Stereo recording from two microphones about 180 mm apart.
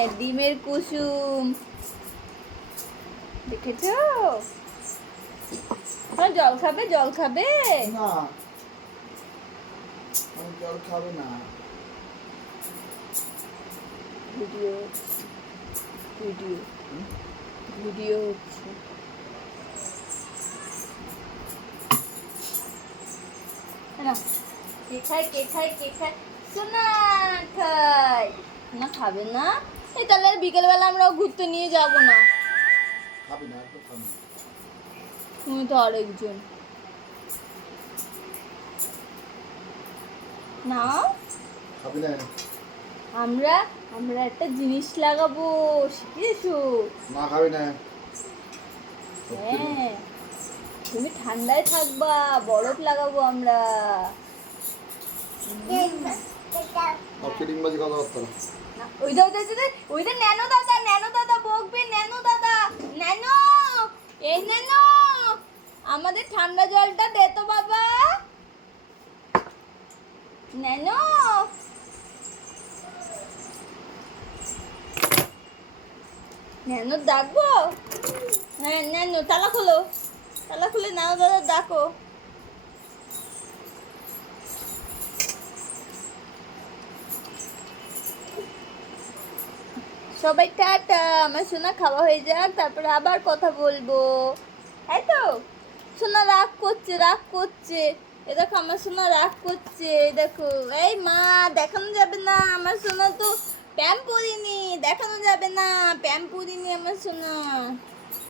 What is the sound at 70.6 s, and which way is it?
A child's voice, 20° left (ahead or behind).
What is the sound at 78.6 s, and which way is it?
A woman's voice, 25° left (ahead or behind).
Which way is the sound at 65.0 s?
25° left (ahead or behind).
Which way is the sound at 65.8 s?
25° left (ahead or behind).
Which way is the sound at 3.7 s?
20° left (ahead or behind).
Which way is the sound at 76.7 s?
15° left (ahead or behind).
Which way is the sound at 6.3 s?
20° left (ahead or behind).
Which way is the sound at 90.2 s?
10° left (ahead or behind).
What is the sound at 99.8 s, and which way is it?
A woman's voice, 15° left (ahead or behind).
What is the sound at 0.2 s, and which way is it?
Speech, 15° left (ahead or behind).